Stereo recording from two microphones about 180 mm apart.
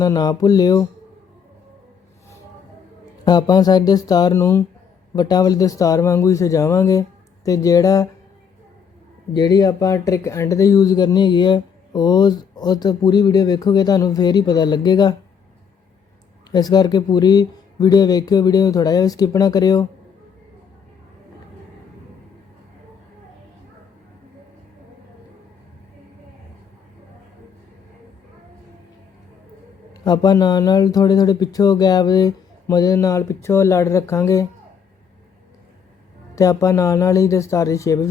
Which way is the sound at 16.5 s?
20° left (ahead or behind).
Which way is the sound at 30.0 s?
20° left (ahead or behind).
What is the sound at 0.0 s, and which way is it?
Speech, 20° left (ahead or behind).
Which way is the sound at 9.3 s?
20° left (ahead or behind).